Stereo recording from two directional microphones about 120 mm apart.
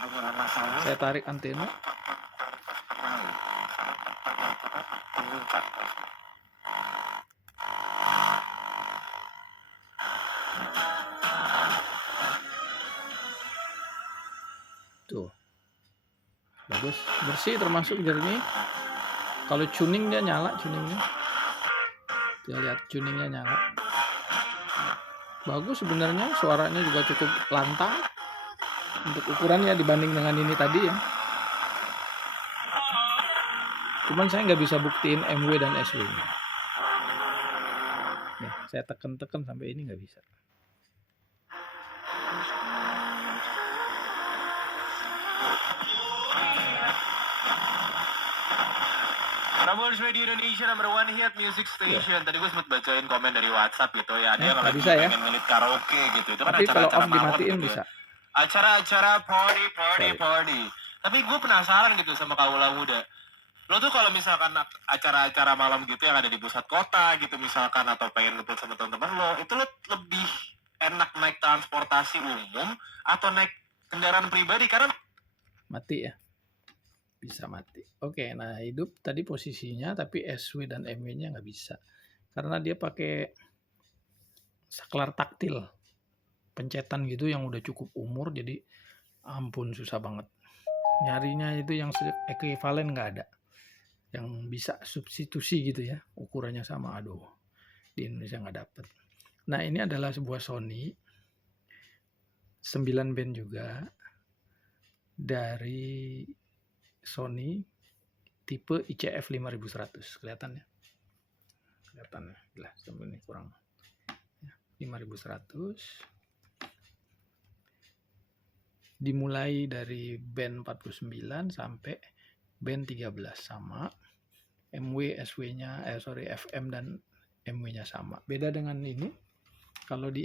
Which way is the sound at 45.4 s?
40° right (ahead or behind).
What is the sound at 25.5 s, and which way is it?
Speech, 40° right (ahead or behind).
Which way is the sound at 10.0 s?
40° right (ahead or behind).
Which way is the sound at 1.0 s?
Centre (ahead or behind).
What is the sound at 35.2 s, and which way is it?
Radio, 40° right (ahead or behind).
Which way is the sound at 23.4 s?
40° right (ahead or behind).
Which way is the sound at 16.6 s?
40° right (ahead or behind).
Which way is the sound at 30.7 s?
35° right (ahead or behind).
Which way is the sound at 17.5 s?
40° right (ahead or behind).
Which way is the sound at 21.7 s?
40° right (ahead or behind).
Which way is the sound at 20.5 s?
40° right (ahead or behind).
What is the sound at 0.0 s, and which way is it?
Speech, 40° right (ahead or behind).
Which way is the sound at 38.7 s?
5° right (ahead or behind).